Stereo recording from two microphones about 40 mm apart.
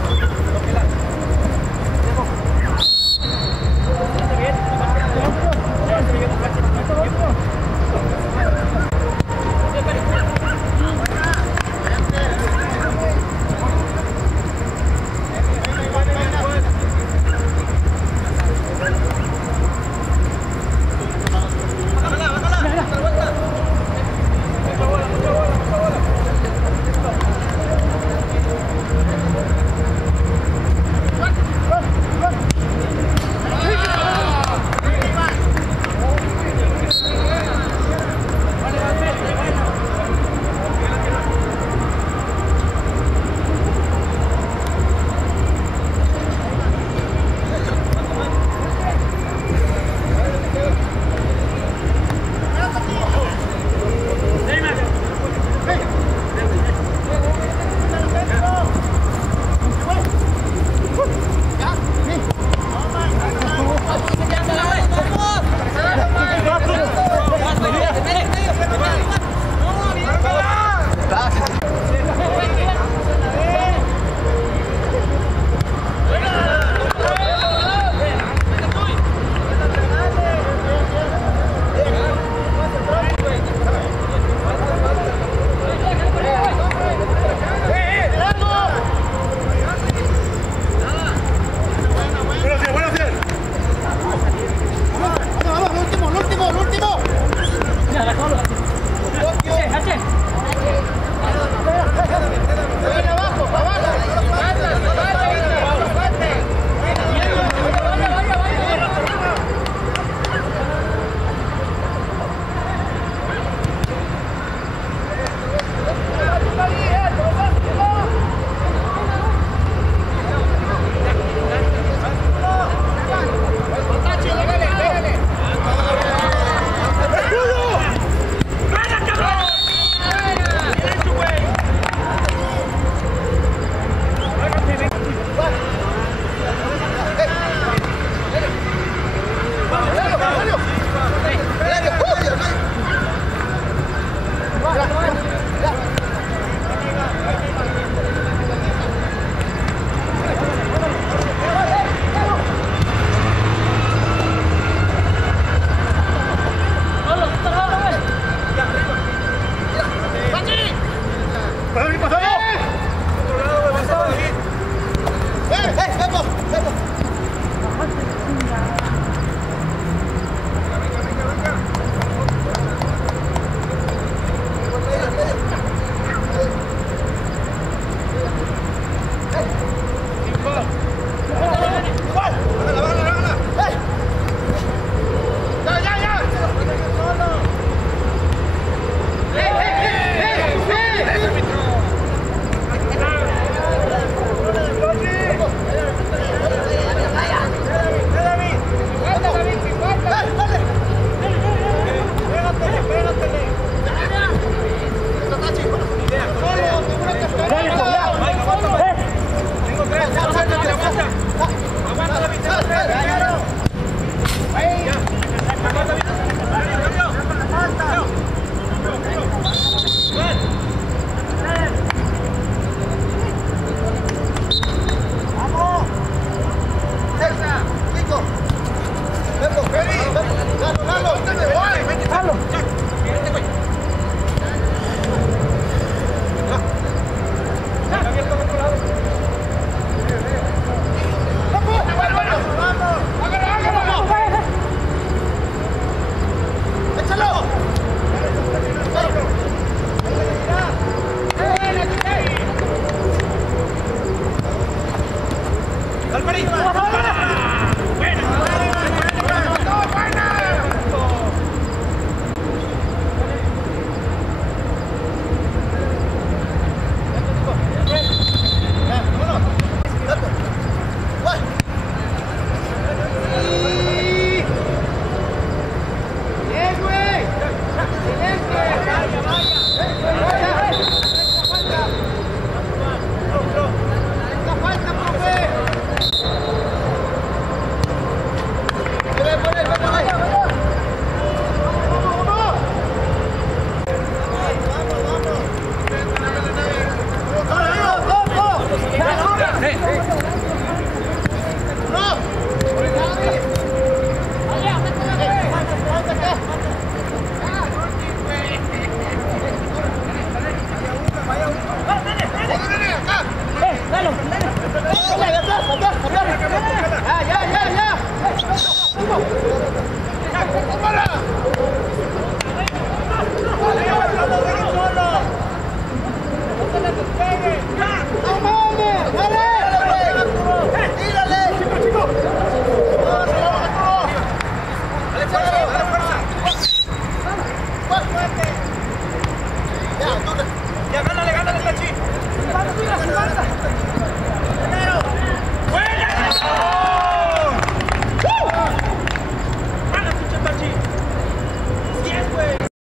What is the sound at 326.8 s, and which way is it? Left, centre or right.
Vehicle, centre.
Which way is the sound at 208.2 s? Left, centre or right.
Centre.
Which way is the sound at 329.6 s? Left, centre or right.
Centre.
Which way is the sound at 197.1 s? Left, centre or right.
Centre.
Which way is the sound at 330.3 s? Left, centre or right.
Left.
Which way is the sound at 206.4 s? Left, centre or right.
Left.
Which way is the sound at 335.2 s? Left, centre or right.
Centre.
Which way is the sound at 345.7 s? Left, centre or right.
Centre.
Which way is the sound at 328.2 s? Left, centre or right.
Left.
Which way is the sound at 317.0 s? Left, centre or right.
Left.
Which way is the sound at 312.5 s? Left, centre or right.
Centre.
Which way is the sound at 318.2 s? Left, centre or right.
Centre.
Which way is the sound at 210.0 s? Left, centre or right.
Centre.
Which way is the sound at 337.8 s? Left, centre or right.
Centre.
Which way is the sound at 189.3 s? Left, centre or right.
Left.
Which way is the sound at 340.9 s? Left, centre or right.
Centre.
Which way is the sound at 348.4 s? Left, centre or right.
Centre.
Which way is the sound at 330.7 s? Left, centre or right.
Centre.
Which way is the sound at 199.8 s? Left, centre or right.
Centre.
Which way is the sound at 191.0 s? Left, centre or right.
Centre.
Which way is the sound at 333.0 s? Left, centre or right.
Centre.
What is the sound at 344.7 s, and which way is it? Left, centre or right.
Vehicle, centre.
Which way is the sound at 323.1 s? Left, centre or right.
Centre.